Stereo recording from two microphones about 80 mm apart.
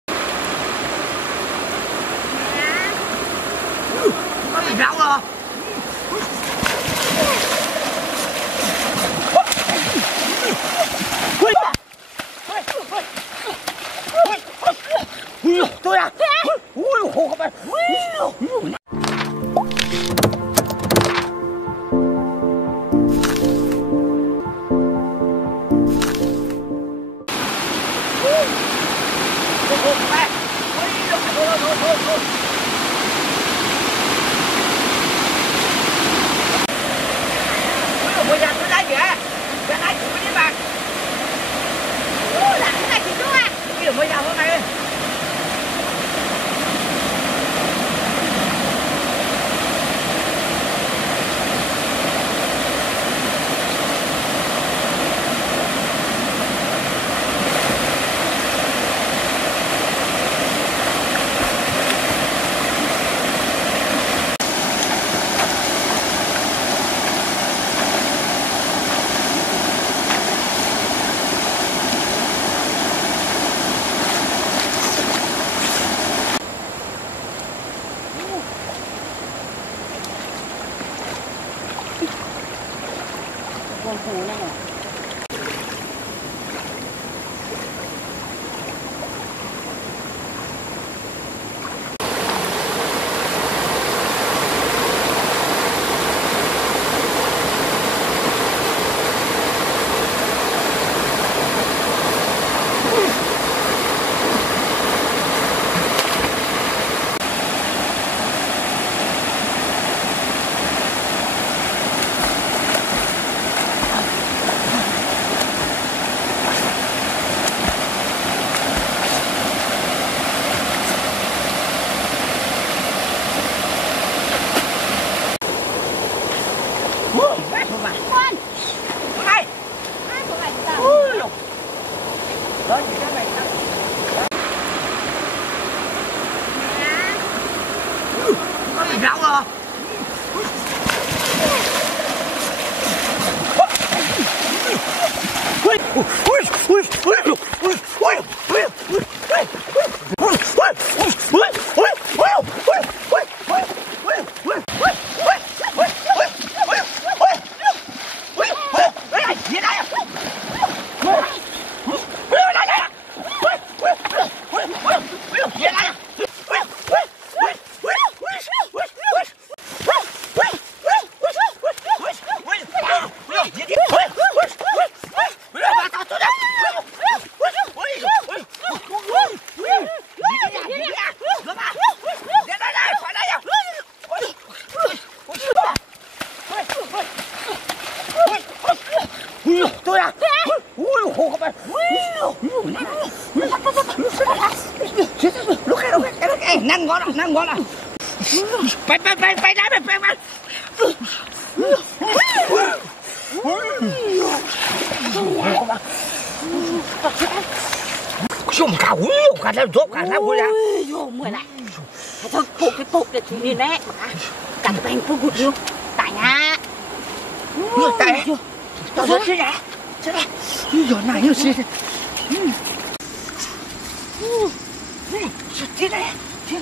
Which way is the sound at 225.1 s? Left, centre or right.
Centre.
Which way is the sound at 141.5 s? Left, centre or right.
Centre.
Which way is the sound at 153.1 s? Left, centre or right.
Right.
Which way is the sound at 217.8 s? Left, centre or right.
Centre.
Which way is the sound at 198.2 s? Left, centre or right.
Centre.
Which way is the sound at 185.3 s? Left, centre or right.
Centre.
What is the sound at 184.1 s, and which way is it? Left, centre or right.
Dog, centre.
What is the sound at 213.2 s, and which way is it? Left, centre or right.
Speech, centre.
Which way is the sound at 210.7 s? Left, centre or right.
Centre.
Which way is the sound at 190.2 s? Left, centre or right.
Centre.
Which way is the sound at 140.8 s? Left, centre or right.
Centre.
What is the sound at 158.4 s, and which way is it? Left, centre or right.
Dog, centre.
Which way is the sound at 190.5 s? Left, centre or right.
Centre.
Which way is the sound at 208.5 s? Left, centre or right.
Centre.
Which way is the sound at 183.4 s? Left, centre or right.
Centre.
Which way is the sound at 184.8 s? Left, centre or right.
Centre.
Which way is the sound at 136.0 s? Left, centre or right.
Right.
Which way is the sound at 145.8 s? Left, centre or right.
Centre.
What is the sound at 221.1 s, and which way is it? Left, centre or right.
Speech, centre.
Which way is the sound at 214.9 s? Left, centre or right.
Right.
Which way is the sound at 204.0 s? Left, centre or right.
Left.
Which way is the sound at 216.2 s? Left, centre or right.
Centre.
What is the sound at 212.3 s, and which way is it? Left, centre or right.
Speech, centre.